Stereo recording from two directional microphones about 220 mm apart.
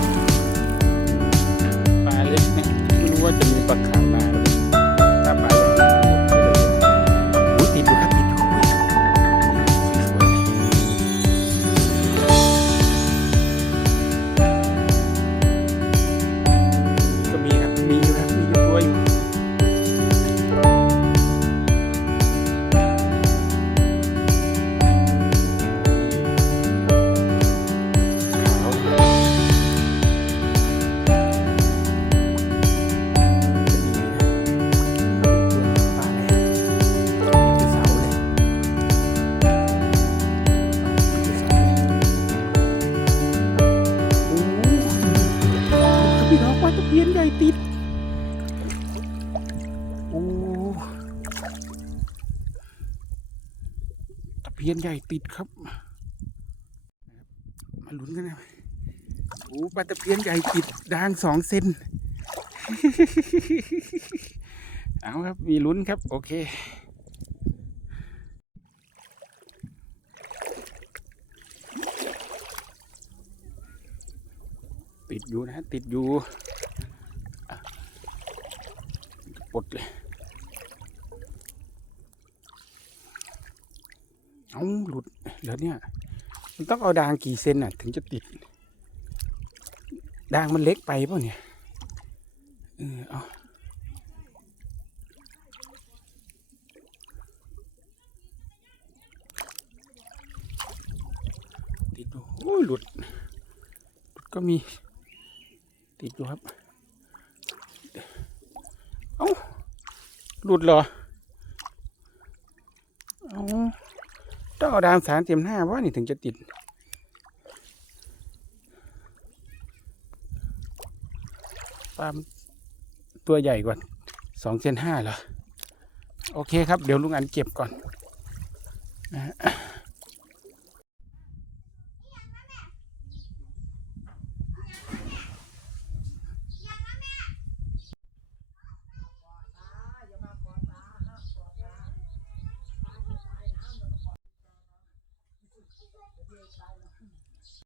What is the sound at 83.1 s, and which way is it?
Water, 40° right (ahead or behind).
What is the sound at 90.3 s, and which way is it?
Speech, 10° left (ahead or behind).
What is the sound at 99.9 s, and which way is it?
Water, 40° right (ahead or behind).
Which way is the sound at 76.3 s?
50° right (ahead or behind).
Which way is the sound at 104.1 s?
5° left (ahead or behind).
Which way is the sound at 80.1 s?
45° right (ahead or behind).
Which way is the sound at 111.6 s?
15° left (ahead or behind).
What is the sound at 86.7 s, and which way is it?
Speech, 10° left (ahead or behind).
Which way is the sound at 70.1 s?
50° right (ahead or behind).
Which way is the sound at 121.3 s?
40° right (ahead or behind).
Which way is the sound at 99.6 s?
35° right (ahead or behind).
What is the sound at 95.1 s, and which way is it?
Trickle, 35° right (ahead or behind).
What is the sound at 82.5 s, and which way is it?
Water, 25° right (ahead or behind).